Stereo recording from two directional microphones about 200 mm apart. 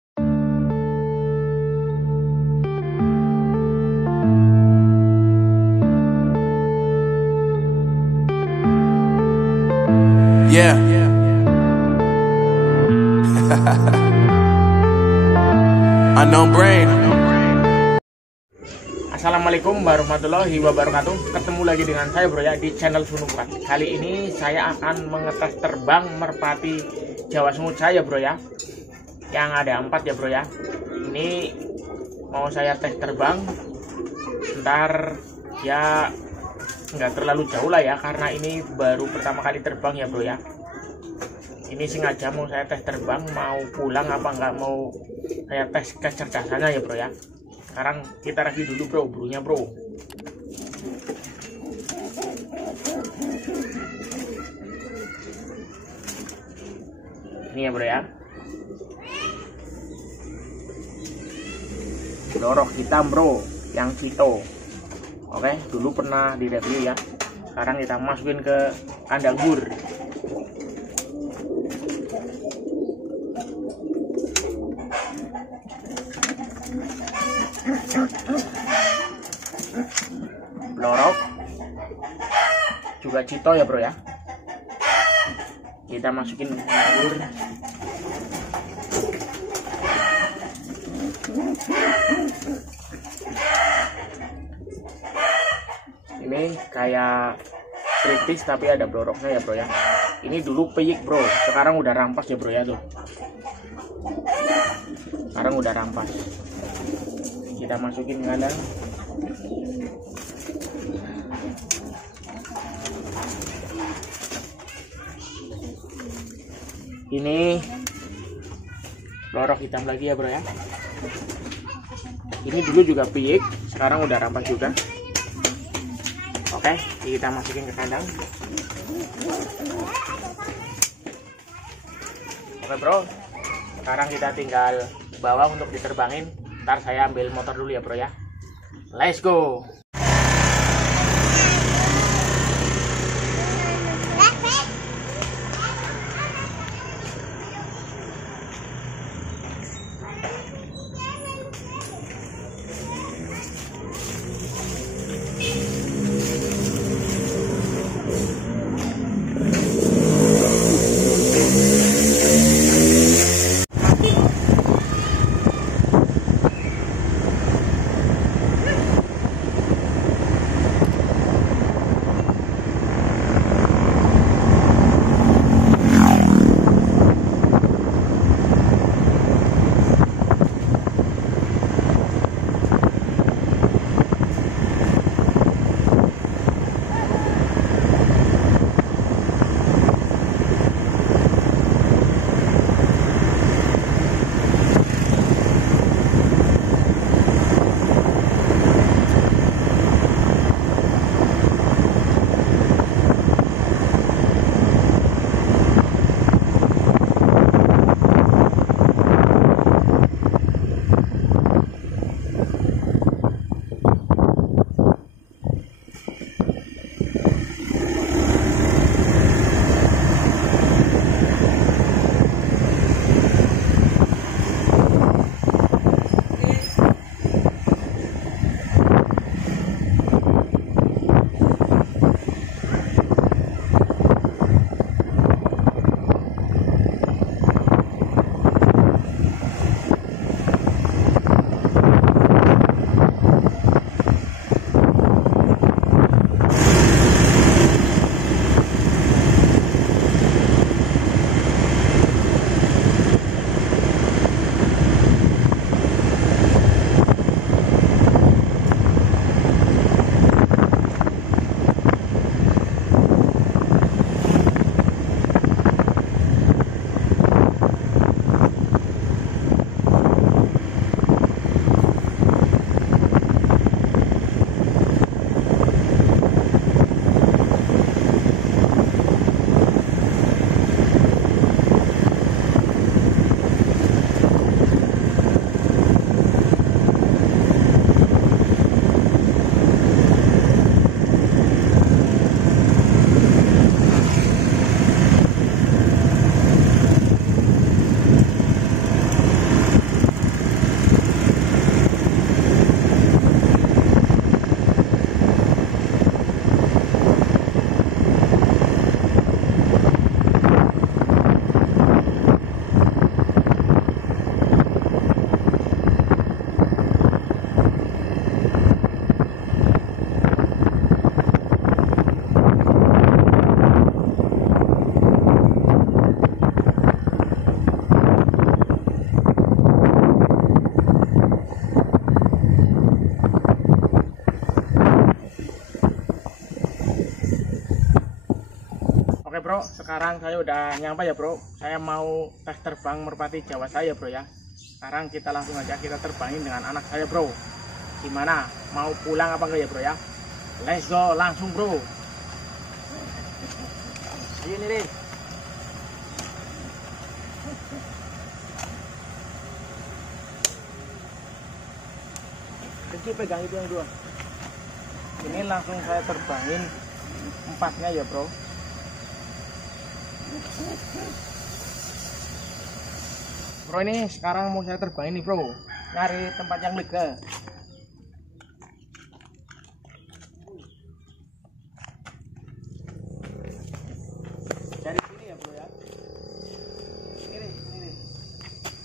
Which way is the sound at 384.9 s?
5° right (ahead or behind).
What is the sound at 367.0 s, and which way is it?
Vehicle, 20° right (ahead or behind).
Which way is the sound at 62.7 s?
15° right (ahead or behind).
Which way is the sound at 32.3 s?
Centre (ahead or behind).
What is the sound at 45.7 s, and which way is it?
Speech, centre (ahead or behind).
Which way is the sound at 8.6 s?
Centre (ahead or behind).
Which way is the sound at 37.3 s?
Centre (ahead or behind).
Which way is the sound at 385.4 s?
30° right (ahead or behind).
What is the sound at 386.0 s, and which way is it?
Cricket, 55° right (ahead or behind).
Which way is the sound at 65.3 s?
25° right (ahead or behind).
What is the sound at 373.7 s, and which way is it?
A man's voice, centre (ahead or behind).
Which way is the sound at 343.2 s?
5° right (ahead or behind).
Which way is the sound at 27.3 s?
Centre (ahead or behind).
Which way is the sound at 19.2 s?
Centre (ahead or behind).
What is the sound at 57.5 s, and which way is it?
Speech, 5° left (ahead or behind).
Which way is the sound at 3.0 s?
Centre (ahead or behind).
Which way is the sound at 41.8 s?
Centre (ahead or behind).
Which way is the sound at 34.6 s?
Centre (ahead or behind).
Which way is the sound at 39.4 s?
Centre (ahead or behind).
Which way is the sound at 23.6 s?
Centre (ahead or behind).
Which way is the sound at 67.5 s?
10° right (ahead or behind).